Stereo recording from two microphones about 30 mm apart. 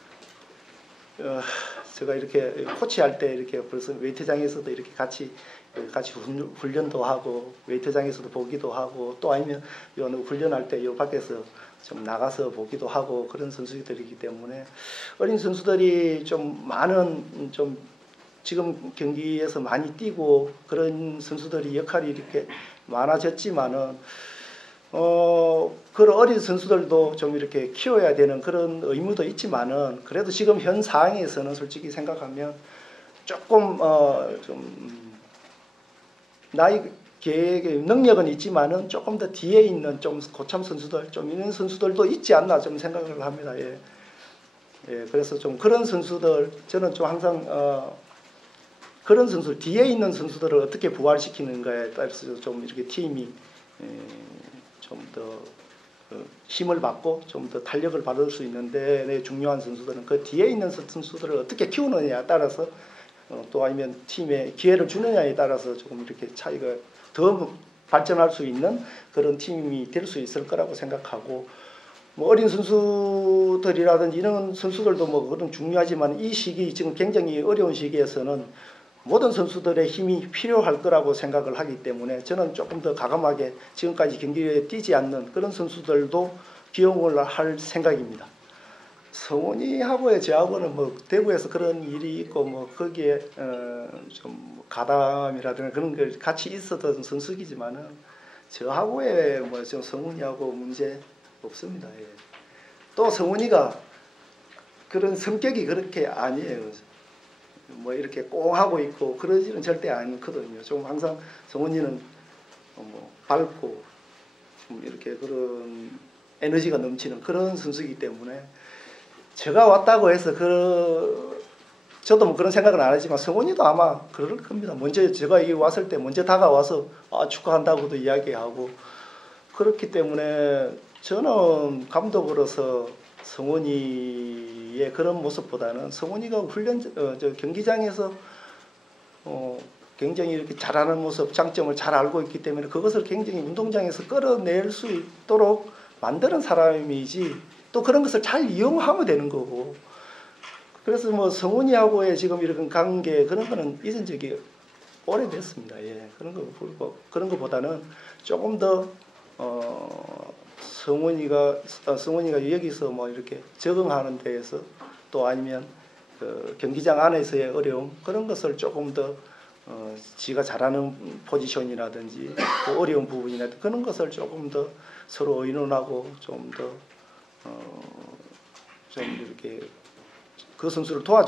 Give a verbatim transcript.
어, 제가 이렇게 코치할 때 이렇게 벌써 웨이트장에서도 이렇게 같이 같이 훈련도 하고 웨이트장에서도 보기도 하고 또 아니면 요 훈련할 때 요 밖에서 좀 나가서 보기도 하고 그런 선수들이기 때문에 어린 선수들이 좀 많은 좀 지금 경기에서 많이 뛰고 그런 선수들이 역할이 이렇게 많아졌지만은 어, 그런 어린 선수들도 좀 이렇게 키워야 되는 그런 의무도 있지만은 그래도 지금 현 상황에서는 솔직히 생각하면 조금 어, 좀 나이 계획의 능력은 있지만은 조금 더 뒤에 있는 좀 고참 선수들, 좀 이런 선수들도 있지 않나 좀 생각을 합니다. 예. 예, 그래서 좀 그런 선수들, 저는 좀 항상, 어, 그런 선수, 뒤에 있는 선수들을 어떻게 부활시키는가에 따라서 좀 이렇게 팀이, 예, 좀 더 어, 힘을 받고 좀 더 탄력을 받을 수 있는데 중요한 선수들은 그 뒤에 있는 선수들을 어떻게 키우느냐에 따라서 어, 또 아니면 팀에 기회를 주느냐에 따라서 조금 이렇게 차이가 더 발전할 수 있는 그런 팀이 될 수 있을 거라고 생각하고 뭐 어린 선수들이라든지 이런 선수들도 뭐 그런 중요하지만 이 시기 지금 굉장히 어려운 시기에서는 모든 선수들의 힘이 필요할 거라고 생각을 하기 때문에 저는 조금 더 과감하게 지금까지 경기에 뛰지 않는 그런 선수들도 기용을 할 생각입니다. 성훈이하고의 저하고는 뭐 대구에서 그런 일이 있고 뭐 거기에 어 좀 가담이라든가 그런 걸 같이 있었던 선수이지만은 저하고의 뭐 좀 성훈이하고 문제 없습니다. 예. 또 성훈이가 그런 성격이 그렇게 아니에요. 뭐 이렇게 꽁하고 있고 그러지는 절대 않거든요. 좀 항상 성훈이는 뭐 밝고 좀 이렇게 그런 에너지가 넘치는 그런 선수이기 때문에 제가 왔다고 해서 그 저도 뭐 그런 생각은 안 하지만 성훈이도 아마 그럴 겁니다. 먼저 제가 여기 왔을 때 먼저 다가와서 아, 축하한다고도 이야기하고 그렇기 때문에 저는 감독으로서 성훈이의 그런 모습보다는 성훈이가 훈련 어, 저 경기장에서 어, 굉장히 이렇게 잘하는 모습, 장점을 잘 알고 있기 때문에 그것을 굉장히 운동장에서 끌어낼 수 있도록 만드는 사람이지 또 그런 것을 잘 이용하면 되는 거고 그래서 뭐 성훈이하고의 지금 이런 관계 그런 거는 잊은 적이 오래됐습니다. 예, 그런 거 그런 거보다는 조금 더 어, 성훈이가 성훈이가 여기서 뭐 이렇게 적응하는 데에서 또 아니면 그 경기장 안에서의 어려움 그런 것을 조금 더 어, 지가 잘하는 포지션이라든지 또 어려운 부분이나 그런 것을 조금 더 서로 의논하고 좀 더 어, 좀 이렇게 그 선수를 도와줘.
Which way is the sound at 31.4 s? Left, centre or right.
Centre.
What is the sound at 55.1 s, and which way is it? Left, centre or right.
A man's voice, centre.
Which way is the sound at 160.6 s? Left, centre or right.
Left.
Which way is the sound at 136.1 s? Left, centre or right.
Left.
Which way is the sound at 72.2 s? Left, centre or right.
Left.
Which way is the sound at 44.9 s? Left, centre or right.
Centre.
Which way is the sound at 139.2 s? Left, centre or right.
Centre.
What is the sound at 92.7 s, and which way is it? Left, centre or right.
A man's voice, left.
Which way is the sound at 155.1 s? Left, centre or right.
Centre.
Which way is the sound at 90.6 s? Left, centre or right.
Left.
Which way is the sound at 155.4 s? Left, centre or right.
Left.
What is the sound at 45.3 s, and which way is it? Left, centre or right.
A man's voice, left.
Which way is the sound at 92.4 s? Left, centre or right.
Centre.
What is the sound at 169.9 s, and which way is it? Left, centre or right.
Speech, left.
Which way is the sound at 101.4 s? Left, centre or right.
Centre.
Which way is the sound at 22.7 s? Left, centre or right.
Left.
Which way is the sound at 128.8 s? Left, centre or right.
Left.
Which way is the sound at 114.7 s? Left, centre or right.
Centre.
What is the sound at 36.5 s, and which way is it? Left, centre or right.
Speech, left.